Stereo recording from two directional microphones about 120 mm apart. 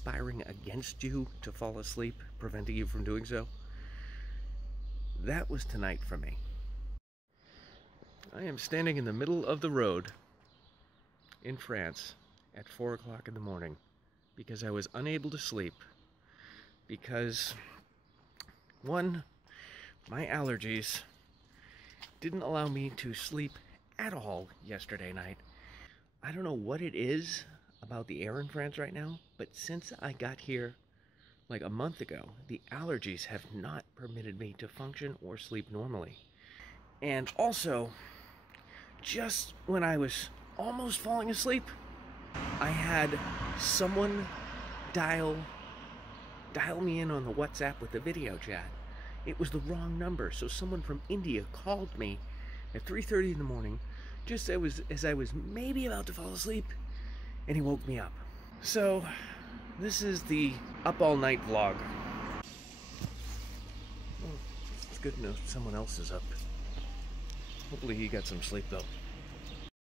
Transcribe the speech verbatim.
conspiring against you to fall asleep, preventing you from doing so. That was tonight for me. I am standing in the middle of the road in France at four o'clock in the morning because I was unable to sleep because, one, my allergies didn't allow me to sleep at all yesterday night. I don't know what it is about the air in France right now, but since I got here like a month ago, the allergies have not permitted me to function or sleep normally. And also, just when I was almost falling asleep, I had someone dial dial me in on the WhatsApp with the video chat. It was the wrong number, so someone from India called me at three thirty in the morning, just as I was, as I was maybe about to fall asleep, and he woke me up. So, this is the up all night vlog. Well, it's good to know someone else is up. Hopefully he got some sleep though.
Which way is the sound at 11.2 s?
Centre (ahead or behind).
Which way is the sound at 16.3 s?
5° right (ahead or behind).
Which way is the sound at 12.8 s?
20° right (ahead or behind).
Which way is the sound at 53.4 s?
Centre (ahead or behind).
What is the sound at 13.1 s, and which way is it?
Speech, 10° right (ahead or behind).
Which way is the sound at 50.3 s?
10° left (ahead or behind).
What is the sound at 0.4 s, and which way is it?
Speech, 10° left (ahead or behind).